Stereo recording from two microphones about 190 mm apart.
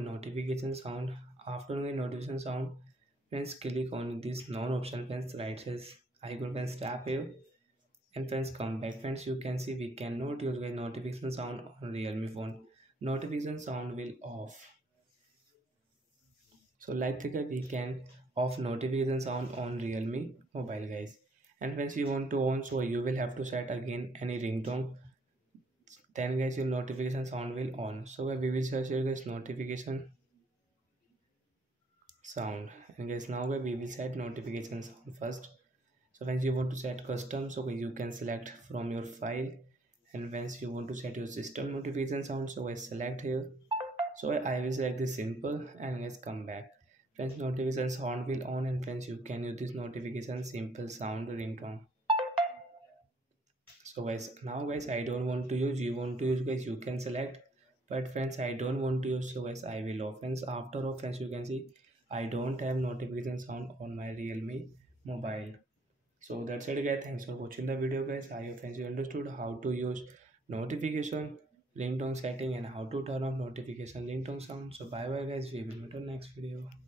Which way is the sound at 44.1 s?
40° right (ahead or behind).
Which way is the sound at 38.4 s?
40° right (ahead or behind).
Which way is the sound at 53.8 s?
40° right (ahead or behind).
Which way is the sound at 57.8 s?
40° right (ahead or behind).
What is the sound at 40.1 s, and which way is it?
Speech, 40° right (ahead or behind).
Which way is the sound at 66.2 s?
40° right (ahead or behind).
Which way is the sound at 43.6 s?
30° right (ahead or behind).